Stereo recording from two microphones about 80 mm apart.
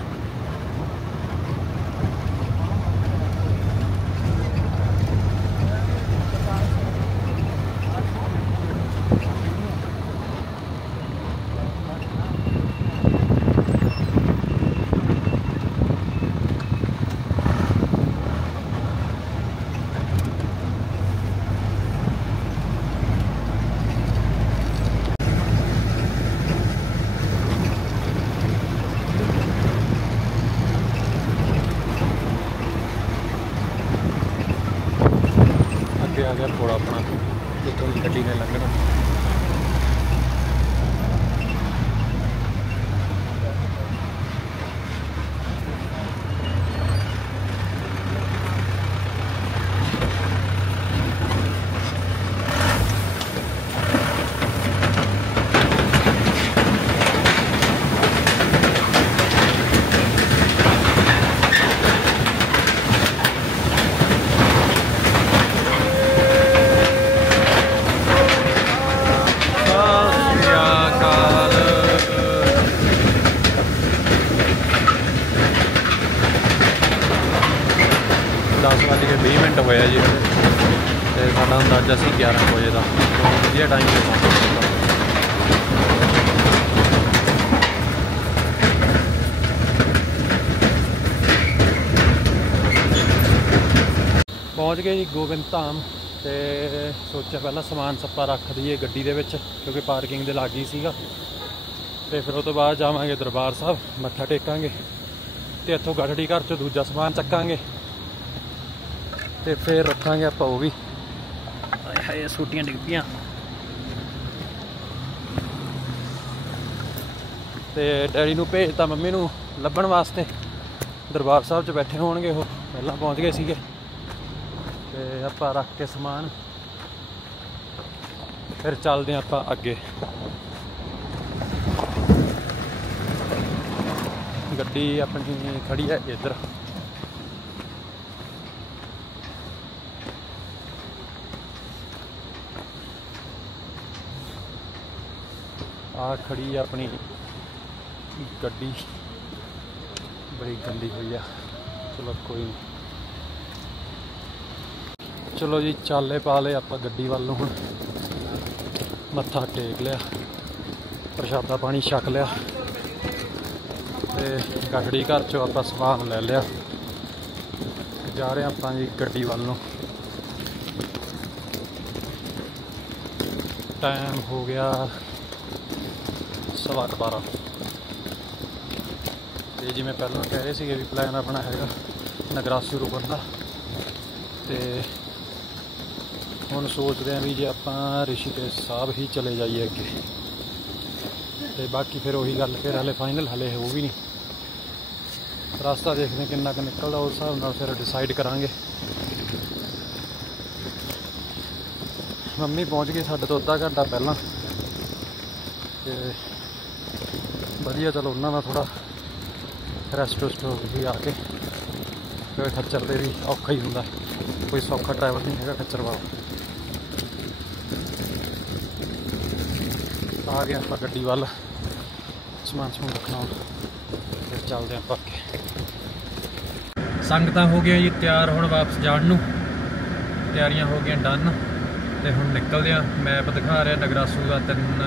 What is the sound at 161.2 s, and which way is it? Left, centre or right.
Speech, centre.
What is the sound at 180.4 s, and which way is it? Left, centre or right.
Speech, centre.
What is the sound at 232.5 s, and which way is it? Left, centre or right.
Speech, centre.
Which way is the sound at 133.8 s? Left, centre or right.
Centre.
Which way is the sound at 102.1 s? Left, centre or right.
Centre.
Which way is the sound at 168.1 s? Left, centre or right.
Centre.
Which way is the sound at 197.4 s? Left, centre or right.
Centre.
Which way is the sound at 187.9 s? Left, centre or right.
Centre.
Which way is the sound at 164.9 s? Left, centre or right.
Centre.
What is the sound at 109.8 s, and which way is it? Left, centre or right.
Speech, right.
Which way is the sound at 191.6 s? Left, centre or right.
Centre.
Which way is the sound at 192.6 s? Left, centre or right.
Centre.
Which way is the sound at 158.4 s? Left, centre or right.
Right.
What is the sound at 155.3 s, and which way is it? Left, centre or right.
Speech, centre.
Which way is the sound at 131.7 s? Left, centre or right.
Centre.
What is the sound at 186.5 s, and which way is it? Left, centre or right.
Speech, left.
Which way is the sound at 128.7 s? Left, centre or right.
Centre.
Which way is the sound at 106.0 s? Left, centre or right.
Centre.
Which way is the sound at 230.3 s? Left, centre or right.
Centre.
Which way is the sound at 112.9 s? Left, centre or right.
Centre.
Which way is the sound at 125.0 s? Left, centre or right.
Centre.